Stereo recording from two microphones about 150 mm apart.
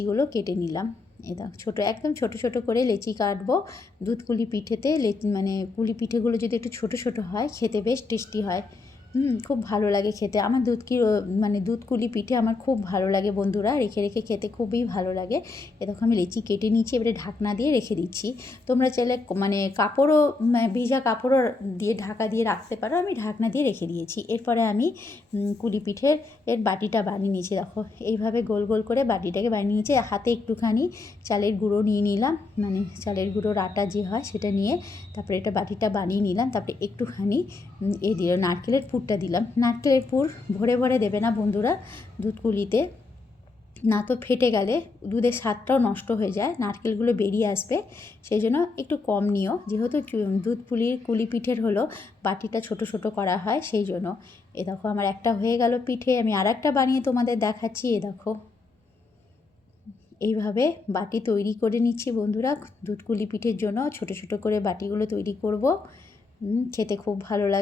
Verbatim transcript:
এগুলো কেটে নিলাম। এটা ছোটো একদম ছোট ছোট করে লেচি কাটবো। দুধ পুলি পিঠেতে মানে পুলি পিঠেগুলো যদি একটু ছোট ছোট হয় খেতে বেশ টেস্টি হয়, হুম খুব ভালো লাগে খেতে। আমার দুধ কি মানে দুধ কুলি পিঠে আমার খুব ভালো লাগে বন্ধুরা, রেখে রেখে খেতে খুবই ভালো লাগে। এরকম আমি লেচি কেটে নিচ্ছি, এবারে ঢাকনা দিয়ে রেখে দিচ্ছি। তোমরা চাইলে মানে কাপড়ও ভিজা কাপড়ও দিয়ে ঢাকা দিয়ে রাখতে পারো, আমি ঢাকনা দিয়ে রেখে দিয়েছি। এরপরে আমি কুলি পিঠের এর বাটিটা বানিয়ে নিয়েছি। দেখো এইভাবে গোল গোল করে বাটিটাকে বানিয়ে নিয়েছি। হাতে একটুখানি চালের গুঁড়ো নিয়ে নিলাম, মানে চালের গুঁড়োর আটা যে হয় সেটা নিয়ে তারপরে এটা বাটিটা বানিয়ে নিলাম। তারপরে একটুখানি এ দিল নারকেলের পুরটা দিলাম। নারকেলের পুর ভরে ভরে দেবে না বন্ধুরা দুধকুলিতে, না তো ফেটে গেলে দুধের স্বাদটাও নষ্ট হয়ে যায়, নারকেলগুলো বেরিয়ে আসবে, সেই জন্য একটু কম নিও। যেহেতু দুধ পুলির কুলি পিঠের হলো বাটিটা ছোট ছোট করা হয় সেই জন্য। এ দেখো আমার একটা হয়ে গেল পিঠে, আমি আর একটা বানিয়ে তোমাদের দেখাচ্ছি। এ দেখো এইভাবে বাটি তৈরি করে নিচ্ছি বন্ধুরা দুধকুলি পিঠের জন্য। ছোট ছোট করে বাটিগুলো তৈরি করব, খেতে খুব ভালো লাগে।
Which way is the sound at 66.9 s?
20° left (ahead or behind).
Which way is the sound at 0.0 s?
20° left (ahead or behind).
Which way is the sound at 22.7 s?
20° left (ahead or behind).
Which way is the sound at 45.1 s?
15° left (ahead or behind).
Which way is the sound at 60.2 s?
20° left (ahead or behind).